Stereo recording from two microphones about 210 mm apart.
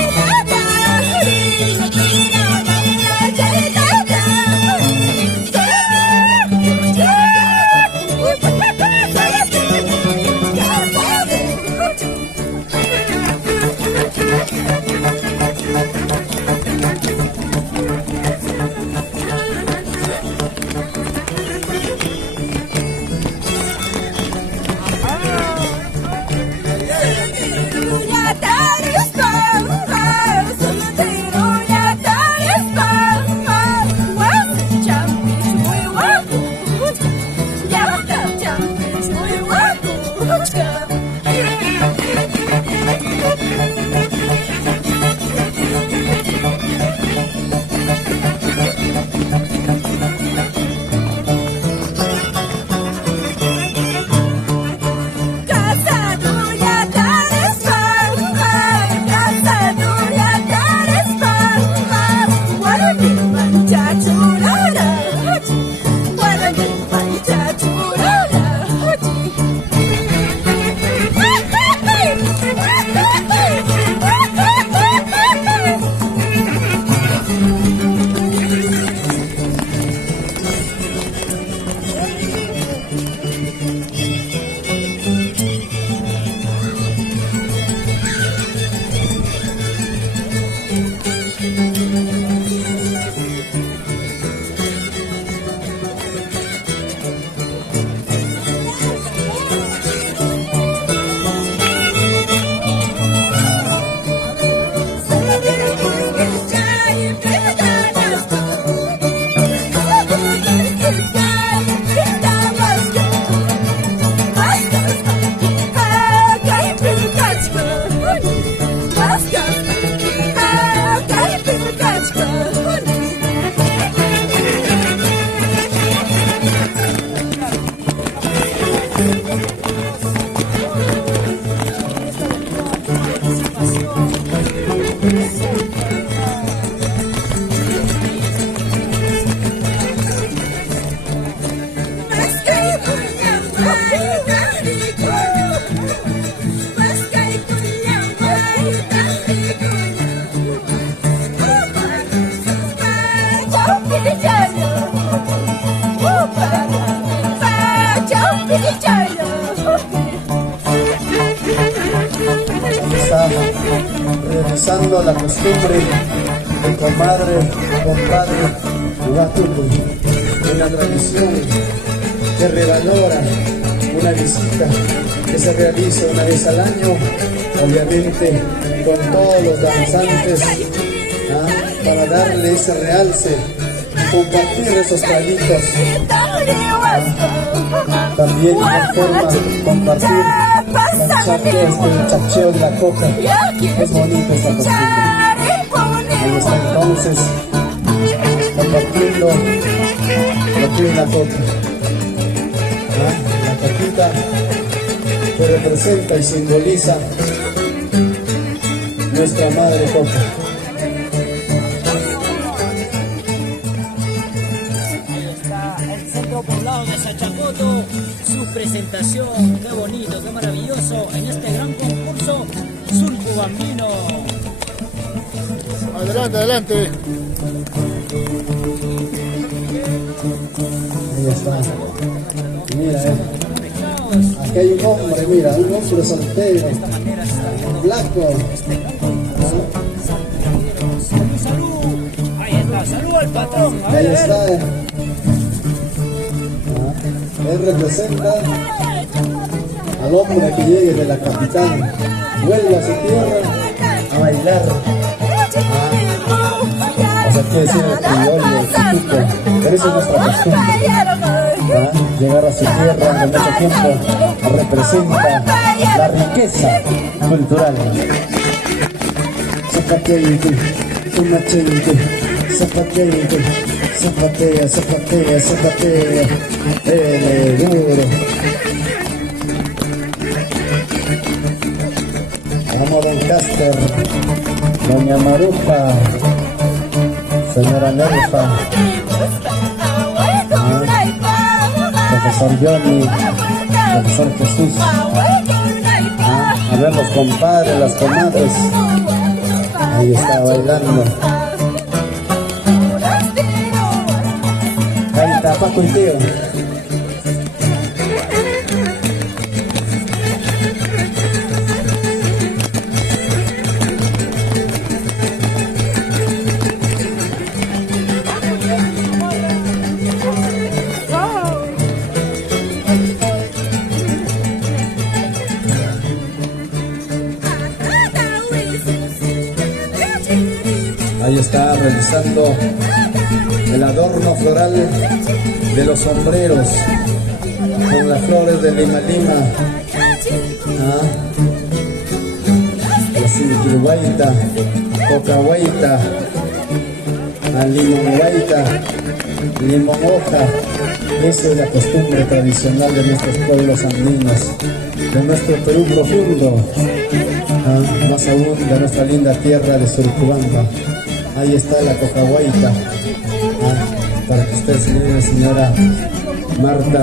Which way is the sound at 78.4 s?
55° left (ahead or behind).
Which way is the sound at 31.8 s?
10° right (ahead or behind).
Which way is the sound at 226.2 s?
5° left (ahead or behind).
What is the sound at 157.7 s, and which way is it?
Music, 5° left (ahead or behind).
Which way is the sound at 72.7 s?
15° left (ahead or behind).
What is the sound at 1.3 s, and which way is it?
Music, 30° right (ahead or behind).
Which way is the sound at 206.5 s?
40° left (ahead or behind).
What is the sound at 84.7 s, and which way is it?
Music, 35° left (ahead or behind).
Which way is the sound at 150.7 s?
55° left (ahead or behind).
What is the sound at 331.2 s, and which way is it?
Speech, 50° left (ahead or behind).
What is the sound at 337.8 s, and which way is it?
Speech, 60° left (ahead or behind).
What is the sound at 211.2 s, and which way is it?
Music, 50° left (ahead or behind).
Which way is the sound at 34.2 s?
5° right (ahead or behind).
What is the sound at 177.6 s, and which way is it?
Speech, 45° left (ahead or behind).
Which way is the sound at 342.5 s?
55° left (ahead or behind).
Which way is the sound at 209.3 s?
50° left (ahead or behind).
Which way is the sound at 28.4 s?
15° right (ahead or behind).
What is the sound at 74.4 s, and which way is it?
Music, centre (ahead or behind).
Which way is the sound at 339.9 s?
60° left (ahead or behind).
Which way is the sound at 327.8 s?
55° left (ahead or behind).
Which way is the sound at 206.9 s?
45° left (ahead or behind).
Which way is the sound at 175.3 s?
40° left (ahead or behind).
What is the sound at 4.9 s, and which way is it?
Music, 35° right (ahead or behind).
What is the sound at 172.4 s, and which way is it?
Speech, 50° left (ahead or behind).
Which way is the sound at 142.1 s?
55° left (ahead or behind).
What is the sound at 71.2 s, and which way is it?
Music, centre (ahead or behind).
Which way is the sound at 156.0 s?
Centre (ahead or behind).